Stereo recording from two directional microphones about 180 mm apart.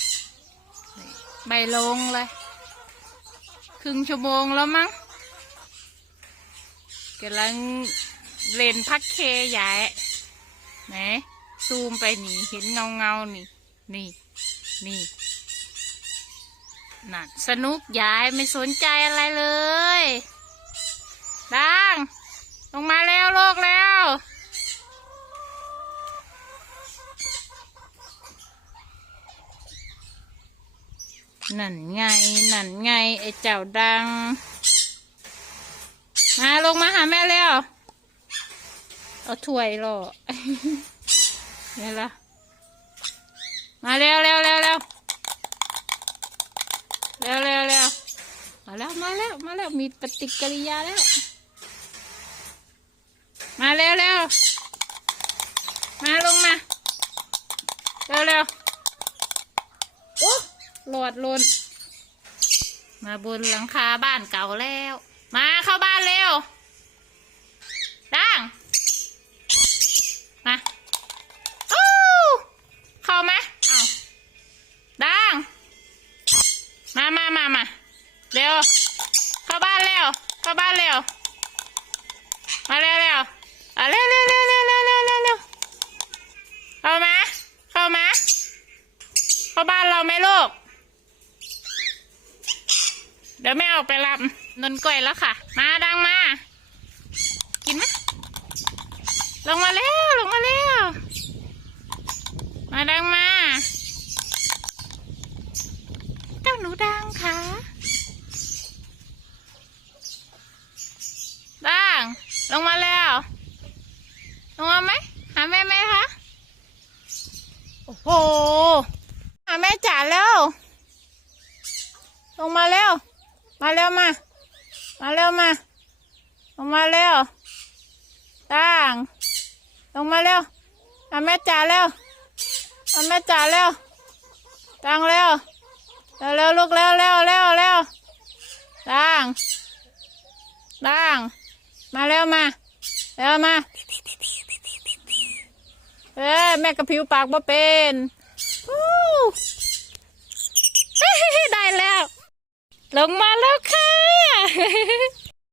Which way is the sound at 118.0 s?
20° left (ahead or behind).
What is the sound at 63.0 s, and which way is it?
A woman's voice, 5° right (ahead or behind).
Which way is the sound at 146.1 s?
5° left (ahead or behind).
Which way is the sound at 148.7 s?
20° left (ahead or behind).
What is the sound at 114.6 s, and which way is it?
A child's voice, 10° left (ahead or behind).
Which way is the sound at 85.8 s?
25° left (ahead or behind).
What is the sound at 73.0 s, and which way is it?
Music, 5° right (ahead or behind).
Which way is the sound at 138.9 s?
5° left (ahead or behind).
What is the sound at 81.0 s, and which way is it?
Dishes, 30° left (ahead or behind).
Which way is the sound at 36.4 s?
5° right (ahead or behind).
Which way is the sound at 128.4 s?
10° left (ahead or behind).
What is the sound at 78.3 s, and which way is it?
Music, centre (ahead or behind).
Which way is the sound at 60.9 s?
Centre (ahead or behind).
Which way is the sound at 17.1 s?
5° right (ahead or behind).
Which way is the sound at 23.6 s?
10° right (ahead or behind).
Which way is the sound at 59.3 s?
10° left (ahead or behind).